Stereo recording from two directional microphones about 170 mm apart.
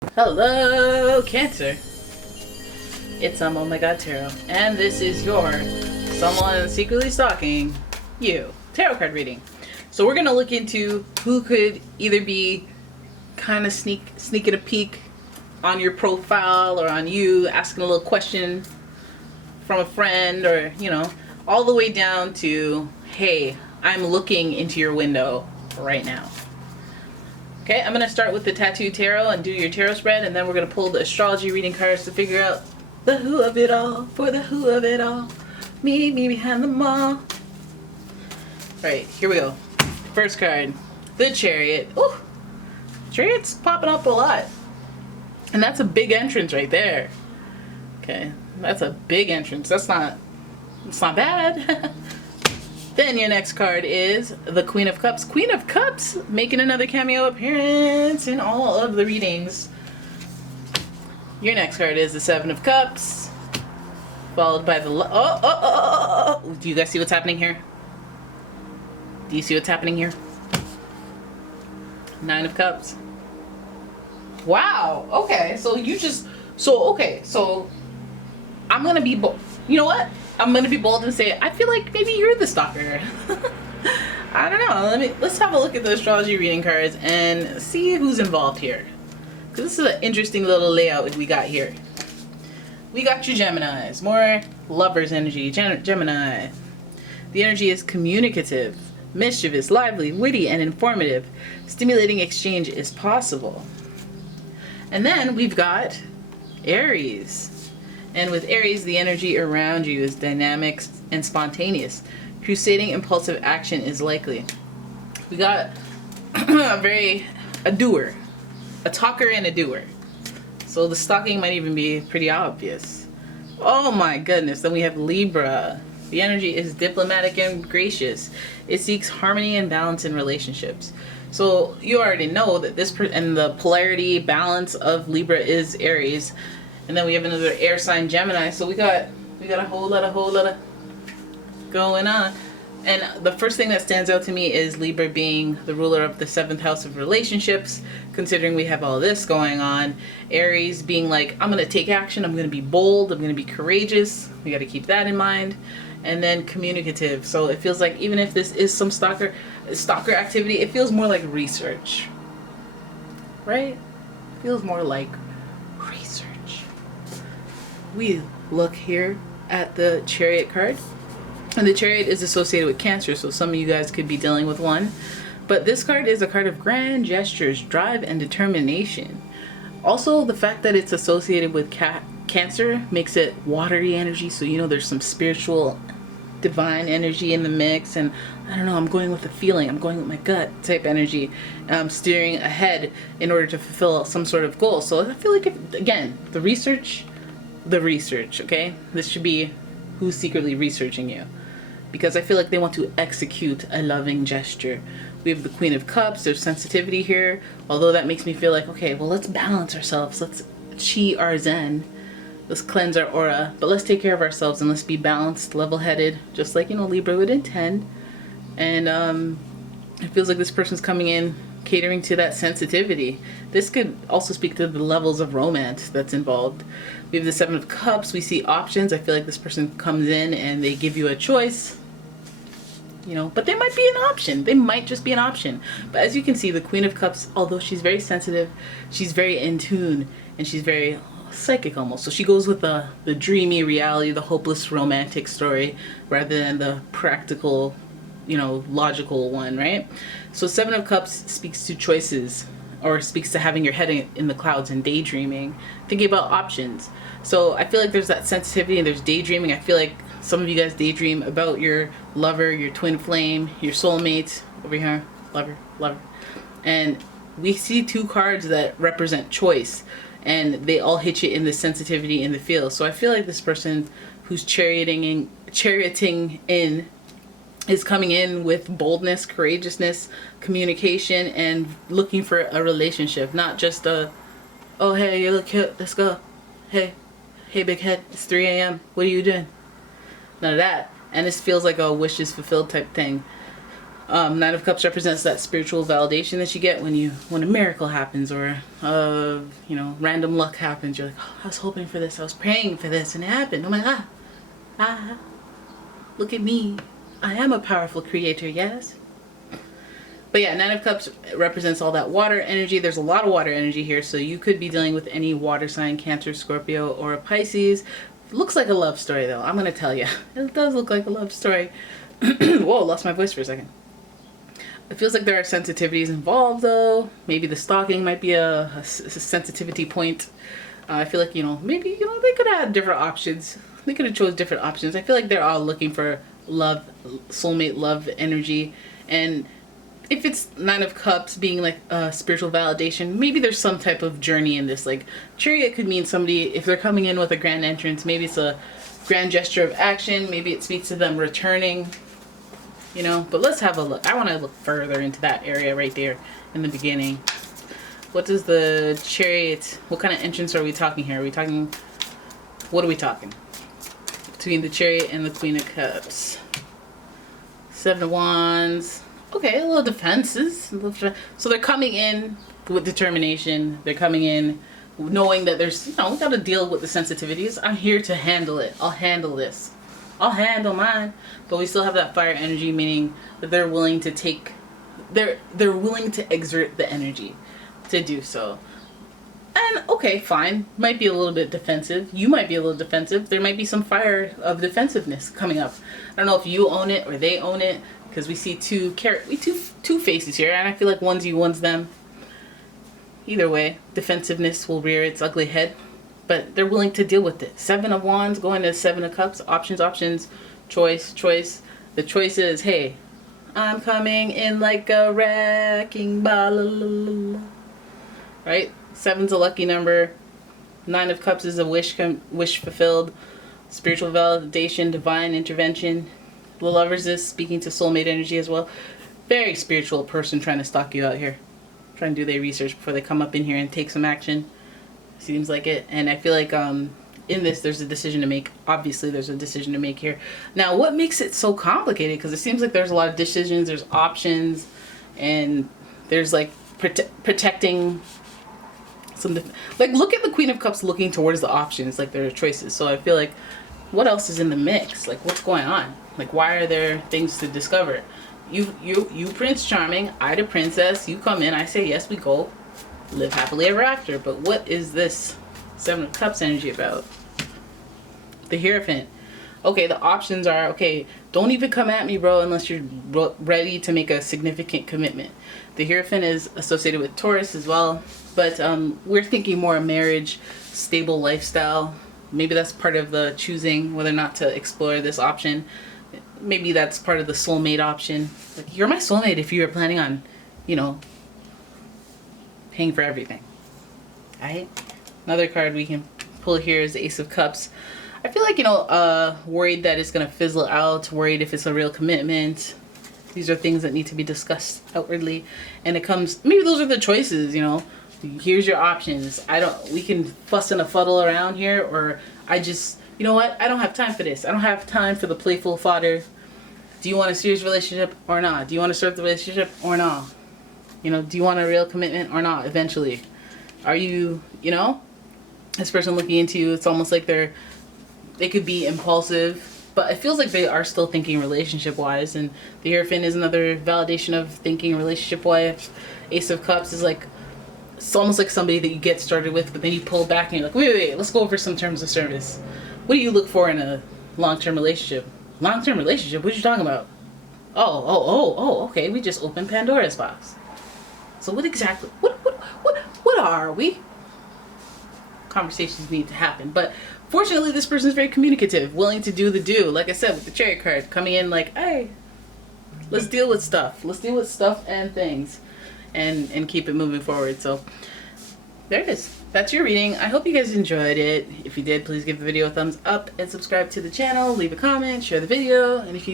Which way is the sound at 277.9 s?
30° right (ahead or behind).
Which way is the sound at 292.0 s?
25° right (ahead or behind).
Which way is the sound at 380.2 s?
20° right (ahead or behind).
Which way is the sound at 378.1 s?
35° right (ahead or behind).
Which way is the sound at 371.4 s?
25° right (ahead or behind).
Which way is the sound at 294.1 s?
25° right (ahead or behind).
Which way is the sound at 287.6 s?
25° right (ahead or behind).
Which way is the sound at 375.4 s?
30° right (ahead or behind).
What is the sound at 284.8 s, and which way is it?
Speech, 25° right (ahead or behind).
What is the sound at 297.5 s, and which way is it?
Speech, 25° right (ahead or behind).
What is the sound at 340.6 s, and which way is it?
Speech, 30° right (ahead or behind).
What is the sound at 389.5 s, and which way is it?
Speech, 25° right (ahead or behind).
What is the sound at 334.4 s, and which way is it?
Speech, 30° right (ahead or behind).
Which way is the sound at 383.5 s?
25° right (ahead or behind).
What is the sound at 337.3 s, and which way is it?
Speech, 25° right (ahead or behind).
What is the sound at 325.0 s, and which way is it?
Speech, 25° right (ahead or behind).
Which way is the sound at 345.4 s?
25° right (ahead or behind).